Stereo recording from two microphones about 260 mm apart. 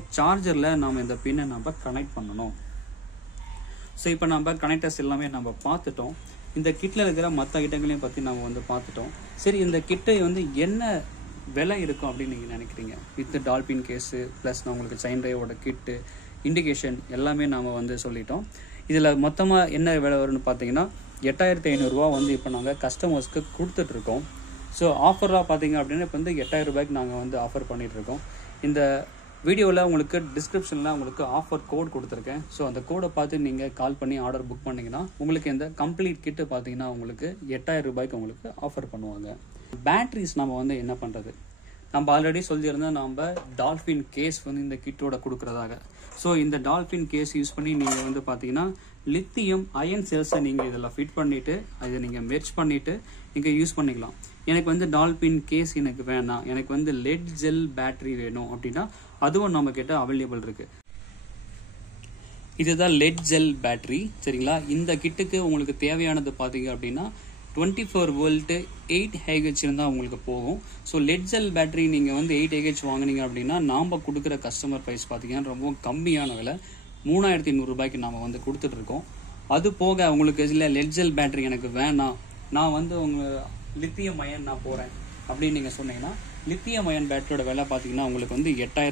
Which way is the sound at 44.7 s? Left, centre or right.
Left.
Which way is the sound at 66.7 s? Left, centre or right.
Left.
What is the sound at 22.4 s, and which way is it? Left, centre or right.
Speech, left.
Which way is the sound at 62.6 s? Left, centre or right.
Left.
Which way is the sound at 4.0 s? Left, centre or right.
Left.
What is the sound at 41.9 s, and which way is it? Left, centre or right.
A man's voice, left.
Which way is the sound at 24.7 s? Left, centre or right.
Left.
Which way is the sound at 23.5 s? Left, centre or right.
Left.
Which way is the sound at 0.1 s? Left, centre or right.
Left.